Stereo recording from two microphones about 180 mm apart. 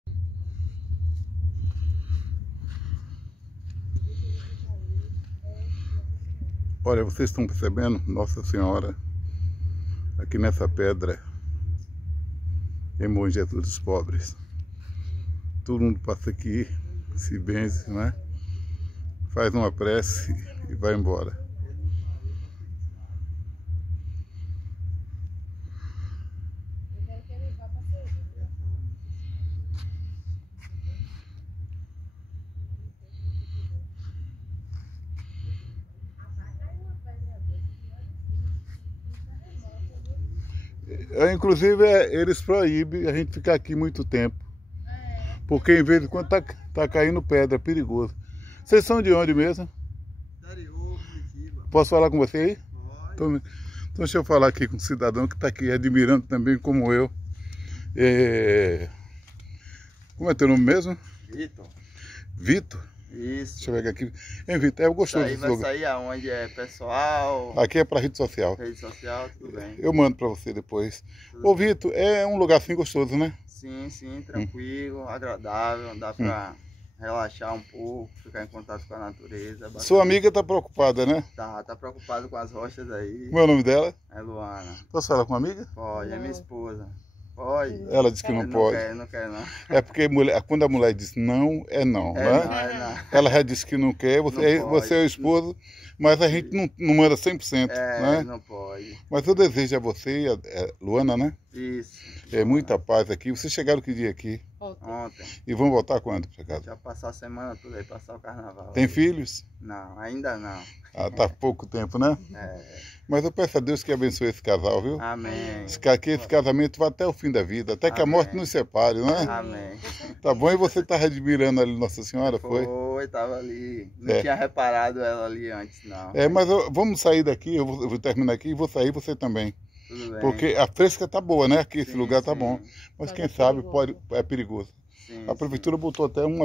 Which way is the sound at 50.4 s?
90° left.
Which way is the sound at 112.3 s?
Centre (ahead or behind).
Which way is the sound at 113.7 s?
Centre (ahead or behind).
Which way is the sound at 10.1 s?
5° left (ahead or behind).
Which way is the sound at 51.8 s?
10° left (ahead or behind).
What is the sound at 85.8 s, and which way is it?
Speech, centre (ahead or behind).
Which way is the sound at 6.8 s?
5° left (ahead or behind).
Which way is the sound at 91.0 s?
Centre (ahead or behind).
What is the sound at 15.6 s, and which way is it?
Speech, 5° left (ahead or behind).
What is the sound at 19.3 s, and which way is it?
Speech, 5° left (ahead or behind).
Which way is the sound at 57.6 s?
Centre (ahead or behind).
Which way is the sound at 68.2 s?
Centre (ahead or behind).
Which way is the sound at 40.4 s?
10° left (ahead or behind).